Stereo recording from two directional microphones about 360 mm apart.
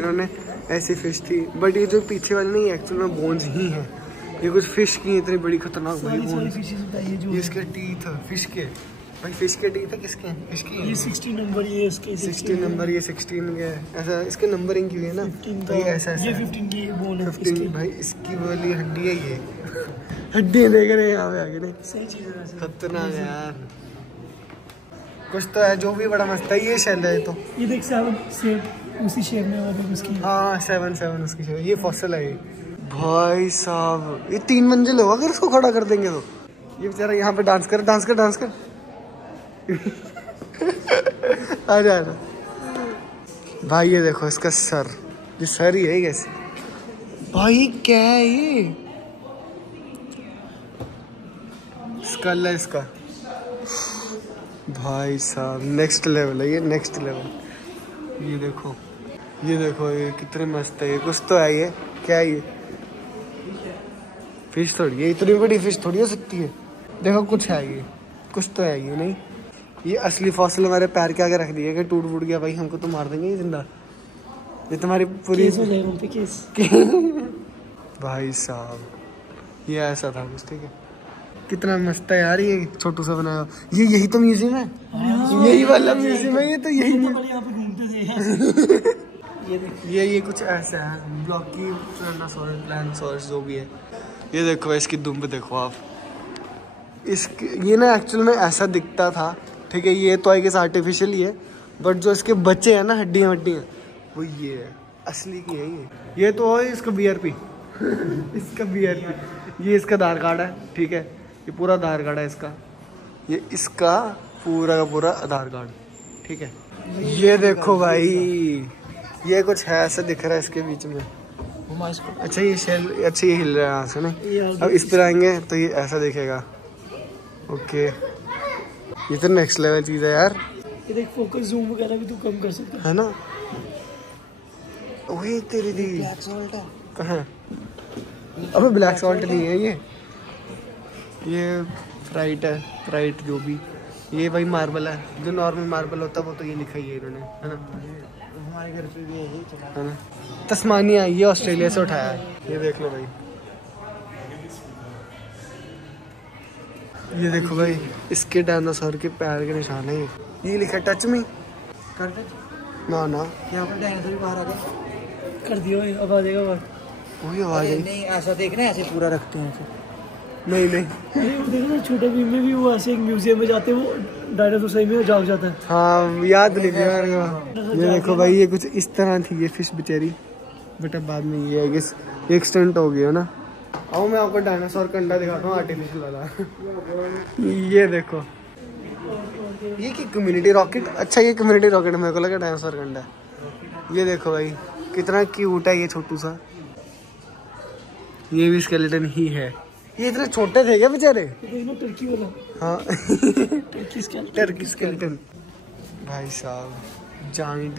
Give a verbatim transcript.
इन्होंने ऐसी फिश थी, बट ये जो पीछे वाले नहीं एक्चुअल में बोन्स ही हैं। ये कुछ फिश की इतनी बड़ी खतरनाक भाई बोन्स। ये इसके टीथ फिश के भाई, फिश के टीथ है किसके हैं? इसकी ये सोलह नंबर, ये इसके सोलह नंबर, ये सोलह के ऐसा इसके नंबरिंग की है ना भाई, ऐसा ऐसा ये पंद्रह की बोन है पंद्रह भाई, इसकी वाली हड्डी है ये हड्डी देख रहे हैं यहाँ पे आगे नहीं, सही चीज है खतरनाक है यार। कुछ तो है जो भी बड़ा मस्त है। ये शेल है तो ये देख सेवन शेप उसी शेप में वाला उसकी, हाँ सेवन सेवन उसकी शेप। ये फॉसिल है भाई साहब, ये तीन मंजिल होगा अगर इसको खड़ा कर देंगे तो। ये बेचारा यहाँ पे डांस कर डांस कर डांस कर आ जा भाई। ये देखो इसका सर, ये सर ही है कैसे भाई, क्या है ये? स्कल है इसका भाई साहब, नेक्स्ट लेवल है ये, नेक्स्ट लेवल। ये देखो ये देखो ये कितने मस्त है। ये कुछ तो है, ये क्या है? ये फिश थोड़ी है, इतनी बड़ी फिश थोड़ी हो सकती है। देखो कुछ है ये, कुछ तो है ये नहीं। ये असली फॉसिल हमारे पैर के आगे रख दिए कि टूट फूट गया भाई हमको तो मार देंगे ये जिंदा। ये तुम्हारी पूरी केस हो जाएगा पे केस भाई साहब। ये ऐसा था कुछ, ठीक है। कितना मस्त है यार ये छोटू सा बनाया। ये यही तो म्यूजियम है, यही वाला म्यूजियम है ये तो, यही ये ये कुछ ऐसा है ब्लॉक की प्लांट्स जो भी है। ये देखो इसकी दुम देखो आप, इसके ये ना एक्चुअल में ऐसा दिखता था, ठीक है। ये तो आई गेस आर्टिफिशियल ही है, बट जो इसके बच्चे हैं ना हड्डियाँ हड्डियाँ वो ये है, असली की है ये। ये तो है इसका बी आर पी इसका बी आर पी ये इसका आधार कार्ड है, ठीक है। ये पूरा आधार कार्ड है इसका, ये इसका पूरा का पूरा आधार कार्ड, ठीक है। ये देखो भाई ये कुछ है ऐसा दिख रहा है इसके बीच में। अच्छा ये शेल, अच्छा ये हिल रहा है यहाँ से ना। अब इस पर आएंगे तो ये ऐसा दिखेगा। ओके ये तो नेक्स्ट लेवल चीज़ है यार। ये देख फोकस जूम वगैरह भी तू कम कर सकता है ना। ओए तेरी दी ब्लैक सॉल्ट है कहाँ? अबे ब्लैक सॉल्ट नहीं है ये, ये फ्राइट है, फ्राइट जो भी। ये भाई मार्बल है, जो नॉर्मल मार्बल होता है वो तो ये लिखा ही है इन्होंने, है ना। हमारे घर पे भी है ना। तस्मानिया, ये ऑस्ट्रेलिया से उठाया है। ये देख लो भाई, ये देखो भाई इसके डायनासोर के पैर के निशान है। ये लिखा टच मी कर टच ना ना, यहाँ पर डायनासोर बाहर आ गया कर दियो। अब आ जाएगा वही आवाज नहीं, ऐसा देखना ऐसे पूरा रखते हैं ऐसे। नहीं नहीं देखो छोटे भीम में भी वो ऐसे एक म्यूजियम में जाते हैं, वो डायनासोर सही में जाग जाता है। हाँ याद नहीं दिया। ये देखो भाई ये कुछ इस तरह थी ये फिश बेचारी, बट अब बाद में ये आई गेस एक्सटेंट हो गया ना। आओ मैं आपको डायनासोर का अंडा दिखाता हूँ आर्टिफिशियल वाला ये देखो ये की कम्युनिटी रॉकेट। अच्छा ये कम्युनिटी रॉकेट, मेरे को लगा डायनासोर का अंडा। ये देखो भाई कितना क्यूट है ये छोटू सा। ये भी स्केलेटन ही है। ये इतने छोटे थे क्या बेचारे? टर्की वाला, हाँ टर्की स्केलेटन भाई साहब। जाइंट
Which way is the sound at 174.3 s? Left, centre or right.
Centre.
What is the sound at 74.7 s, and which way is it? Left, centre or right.
A man's voice, centre.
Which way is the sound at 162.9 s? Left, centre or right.
Centre.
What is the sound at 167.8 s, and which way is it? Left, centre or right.
A man's voice, left.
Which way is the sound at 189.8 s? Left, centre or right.
Centre.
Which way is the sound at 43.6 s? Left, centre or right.
Centre.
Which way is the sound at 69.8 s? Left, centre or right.
Centre.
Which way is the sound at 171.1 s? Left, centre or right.
Left.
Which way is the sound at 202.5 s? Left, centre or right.
Centre.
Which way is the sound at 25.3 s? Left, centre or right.
Centre.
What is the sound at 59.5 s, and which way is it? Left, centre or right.
Speech, centre.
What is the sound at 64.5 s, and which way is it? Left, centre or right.
Speech, centre.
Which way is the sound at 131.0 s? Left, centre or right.
Left.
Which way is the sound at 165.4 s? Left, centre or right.
Left.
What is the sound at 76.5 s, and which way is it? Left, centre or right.
A man's voice, centre.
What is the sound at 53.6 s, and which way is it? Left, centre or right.
Snort, centre.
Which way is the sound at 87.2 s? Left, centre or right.
Centre.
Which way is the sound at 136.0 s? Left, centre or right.
Centre.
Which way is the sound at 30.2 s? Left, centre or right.
Centre.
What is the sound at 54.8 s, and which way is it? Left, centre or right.
Speech, centre.